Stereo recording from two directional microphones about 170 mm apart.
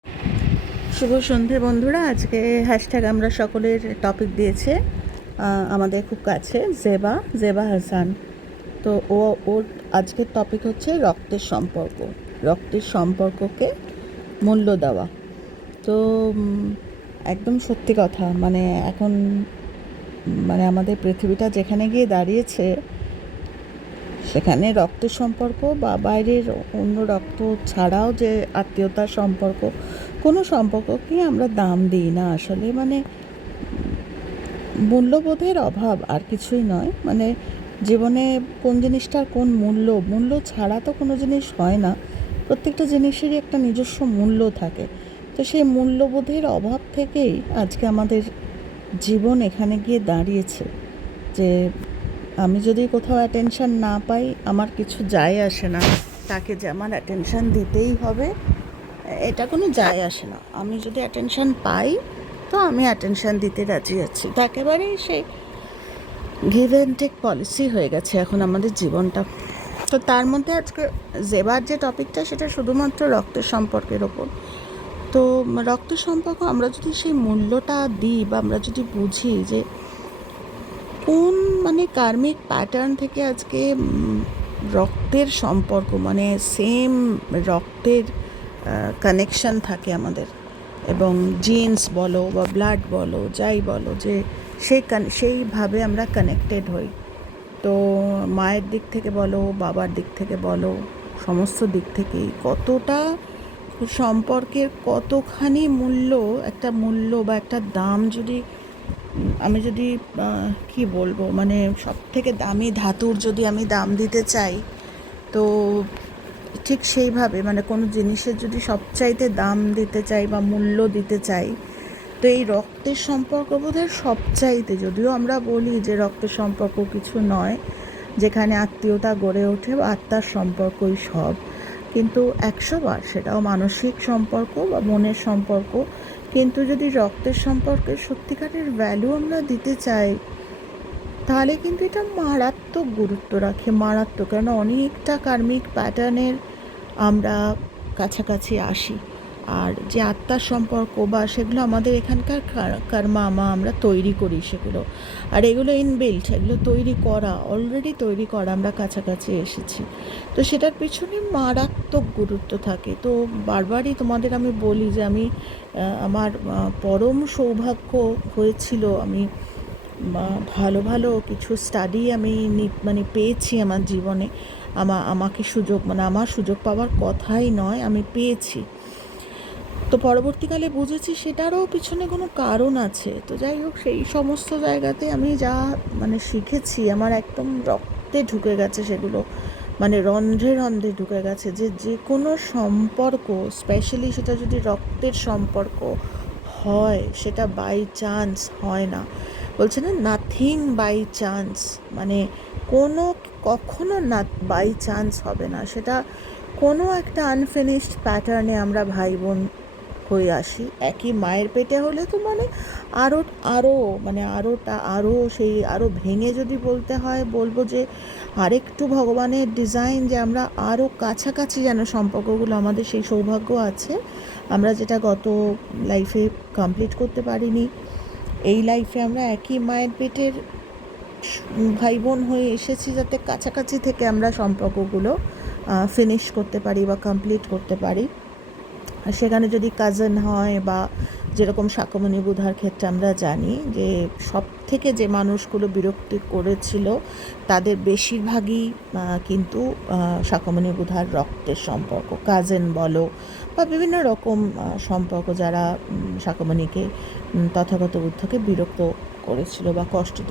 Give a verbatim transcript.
শুভ সন্ধে বন্ধুরা। আজকে হ্যাশট্যাগ আমরা সকলের টপিক দিয়েছে আমাদের খুব কাছে জেবা জেবা হাসান। তো ও ওর আজকের টপিক হচ্ছে রক্তের সম্পর্ক, রক্তের সম্পর্ককে মূল্য দেওয়া। তো একদম সত্যি কথা, মানে এখন মানে আমাদের পৃথিবীটা যেখানে গিয়ে দাঁড়িয়েছে সেখানে রক্তের সম্পর্ক বা বাইরের অন্য রক্ত ছাড়াও যে আত্মীয়তার সম্পর্ক, কোনো সম্পর্ককেই আমরা দাম দিই না আসলে। মানে মূল্যবোধের অভাব, আর কিছুই নয়। মানে জীবনে কোন জিনিসটার কোন মূল্য, মূল্য ছাড়া তো কোনো জিনিস হয় না। প্রত্যেকটা জিনিসেরই একটা নিজস্ব মূল্য থাকে। তো সেই মূল্যবোধের অভাব থেকেই আজকে আমাদের জীবন এখানে গিয়ে দাঁড়িয়েছে যে আমি যদি কোথাও অ্যাটেনশান না পাই আমার কিছু যায় আসে না, তাকে যে আমার অ্যাটেনশান দিতেই হবে এটা কোনো যায় আসে না। আমি যদি অ্যাটেনশান পাই তো আমি অ্যাটেনশান দিতে রাজি আছি। তো একেবারেই সেই গিভ অ্যান্ড টেক পলিসি হয়ে গেছে এখন আমাদের জীবনটা। তো তার মধ্যে আজকে জেবার যে টপিকটা সেটা শুধুমাত্র রক্তের সম্পর্কের ওপর। তো রক্তের সম্পর্ক আমরা যদি সেই মূল্যটা দিই বা আমরা যদি বুঝি যে কোন মানে কার্মিক প্যাটার্ন থেকে আজকে রক্তের সম্পর্ক, মানে সেম রক্তের কানেকশন থাকে আমাদের, এবং জিন্স বলো বা ব্লাড বলো যাই বলো, যে সেই সেইভাবে আমরা কানেক্টেড হই। তো মায়ের দিক থেকে বলো, বাবার দিক থেকে বলো, সমস্ত দিক থেকেই কতটা সম্পর্কের কতখানি মূল্য, একটা মূল্য বা একটা দাম যদি আমি যদি কি বলবো মানে সব থেকে দামি ধাতুর যদি আমি দাম দিতে চাই, তো ঠিক সেইভাবে মানে কোনো জিনিসের যদি সবচাইতে দাম দিতে চাই বা মূল্য দিতে চাই, তো এই রক্তের সম্পর্ক বোধহয় সবচাইতে। যদিও আমরা বলি যে রক্তের সম্পর্ক কিছু নয়, যেখানে আত্মীয়তা গড়ে ওঠে বা আত্মার সম্পর্কই সব, কিন্তু একশো বার সেটাও মানসিক সম্পর্ক বা মনের সম্পর্ক। কিন্তু যদি রক্তের সম্পর্কের সত্যিকারের ভ্যালু আমরা দিতে চাই তাহলে কিন্তু এটা মারাত্মক গুরুত্ব রাখে, মারাত্মক। কারণ অনেকটা কার্মিক প্যাটার্নের আমরা কাছাকাছি আসি, আর যে আত্মার সম্পর্ক বা সেগুলো আমাদের এখানকার কর্মা আমা আমরা তৈরি করি সেগুলো, আর এগুলো ইনবিল্ট, এগুলো তৈরি করা, অলরেডি তৈরি করা, আমরা কাছাকাছি এসেছি। তো সেটার পিছনে মারাত্মক গুরুত্ব থাকে। তো বারবারই তোমাদের আমি বলি যে আমি আমার পরম সৌভাগ্য হয়েছিল, আমি ভালো ভালো কিছু স্টাডি আমি মানে পেয়েছি আমার জীবনে। আমা আমাকে সুযোগ মানে আমার সুযোগ পাওয়ার কথাই নয়, আমি পেয়েছি। তো পরবর্তীকালে বুঝেছি সেটারও পিছনে কোনো কারণ আছে। তো যাই হোক, সেই সমস্ত জায়গাতে আমি যা মানে শিখেছি আমার একদম রক্তে ঢুকে গেছে, সেগুলো মানে রন্ধ্রে রন্ধ্রে ঢুকে গেছে। যে যে কোনো সম্পর্ক, স্পেশালি সেটা যদি রক্তের সম্পর্ক হয়, সেটা বাই চান্স হয় না। বলছে না নাথিং বাই চান্স, মানে কোনো কখনো না বাই চান্স হবে না। সেটা কোনো একটা আনফিনিশড প্যাটার্নে আমরা ভাই বোন হয়ে আসি। একই মায়ের পেটে হলে তো মানে আরও আরও মানে আরোটা আরও সেই আরও ভেঙে যদি বলতে হয়, বলবো যে আরেকটু ভগবানের ডিজাইন, যে আমরা আরও কাছাকাছি যেন সম্পর্কগুলো, আমাদের সেই সৌভাগ্য আছে আমরা যেটা গত লাইফে কমপ্লিট করতে পারিনি। এই লাইফে আমরা একই মায়ের পেটের ভাই বোন হয়ে এসেছি যাতে কাছাকাছি থেকে আমরা সম্পর্কগুলো ফিনিশ করতে পারি বা কমপ্লিট করতে পারি। আর সেখানে যদি কাজিন হয় বা যেরকম শাকমণি বুধার ক্ষেত্রে আমরা জানি যে সব থেকে যে মানুষগুলো বিরক্তি করেছিল তাদের বেশিরভাগই কিন্তু শাকমণি বুধার রক্তের সম্পর্ক, কাজিন বলো বা বিভিন্ন রকম সম্পর্ক, যারা শাকমণিকে তথাগত বুদ্ধকে বিরক্ত করেছিল বা কষ্ট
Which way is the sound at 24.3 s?
20° right (ahead or behind).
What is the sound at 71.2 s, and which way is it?
Speech, 25° right (ahead or behind).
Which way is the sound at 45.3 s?
20° right (ahead or behind).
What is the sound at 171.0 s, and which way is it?
Speech, 15° right (ahead or behind).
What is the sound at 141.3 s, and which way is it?
Speech, 20° right (ahead or behind).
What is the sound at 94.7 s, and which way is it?
Speech, 15° right (ahead or behind).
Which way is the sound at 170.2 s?
30° right (ahead or behind).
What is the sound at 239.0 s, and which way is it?
Speech, 20° right (ahead or behind).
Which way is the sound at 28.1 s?
5° right (ahead or behind).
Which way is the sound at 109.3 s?
45° right (ahead or behind).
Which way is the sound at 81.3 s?
15° right (ahead or behind).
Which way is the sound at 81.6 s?
30° right (ahead or behind).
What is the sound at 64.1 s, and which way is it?
Speech, 30° right (ahead or behind).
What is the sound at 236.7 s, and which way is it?
Speech, 15° right (ahead or behind).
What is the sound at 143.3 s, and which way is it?
Speech, 20° right (ahead or behind).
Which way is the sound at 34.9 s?
20° right (ahead or behind).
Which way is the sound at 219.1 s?
20° right (ahead or behind).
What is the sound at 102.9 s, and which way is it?
Speech, 35° right (ahead or behind).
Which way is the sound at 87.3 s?
25° right (ahead or behind).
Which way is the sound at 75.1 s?
20° right (ahead or behind).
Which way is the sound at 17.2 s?
20° right (ahead or behind).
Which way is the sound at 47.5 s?
20° right (ahead or behind).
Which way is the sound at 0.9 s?
10° right (ahead or behind).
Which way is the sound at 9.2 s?
25° right (ahead or behind).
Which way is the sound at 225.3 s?
40° right (ahead or behind).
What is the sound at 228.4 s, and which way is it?
Speech, 35° right (ahead or behind).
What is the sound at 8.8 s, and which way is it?
Speech, 10° right (ahead or behind).